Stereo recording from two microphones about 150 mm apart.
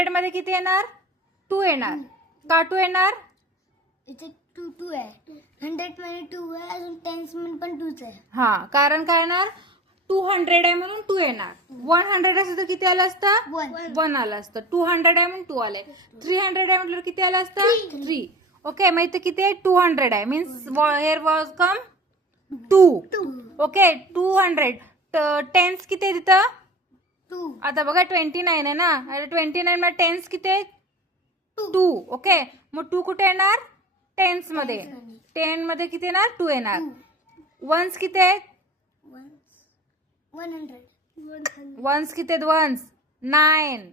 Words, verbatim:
मध्ये किती येणार टू येणार का टू येणार इथे टू टू आहे हंड्रेड मध्ये टू आहे अजून टेन्स मध्ये पण टूच आहे हा कारण काय येणार टू हंड्रेड आहे म्हणून टू येणार वन हंड्रेड असतं तर किती आलं असतं वन आलं असतं टू हंड्रेड आहे म्हणून टू आले थ्री हंड्रेड आहे म्हटलं किती आलं असतं थ्री ओके मग इथे किती आहे टू हंड्रेड आहे means hair was come to okay two hundred tense किती आहे तिथं टू आता बघा ट्वेंटी नाईन आहे ना ट्वेंटी नाईन मध्ये टेन्स किती आहे टू ओके मग टू कुठे येणार टेन्स मध्ये टेन मध्ये किती येणार टू येणार वन्स किती आहेत वन हंड्रेड वन्स किती आहेत वन्स नाईन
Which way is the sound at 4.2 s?
15° left (ahead or behind).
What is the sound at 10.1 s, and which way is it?
A woman's voice, 40° right (ahead or behind).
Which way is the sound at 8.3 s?
20° right (ahead or behind).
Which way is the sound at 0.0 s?
10° right (ahead or behind).